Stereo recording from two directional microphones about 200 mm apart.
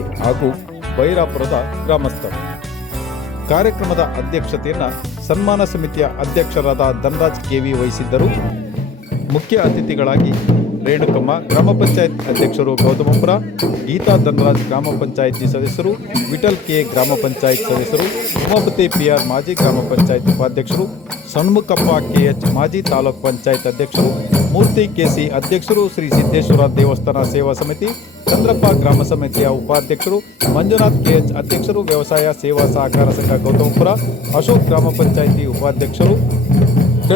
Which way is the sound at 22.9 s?
35° left (ahead or behind).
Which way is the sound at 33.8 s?
40° left (ahead or behind).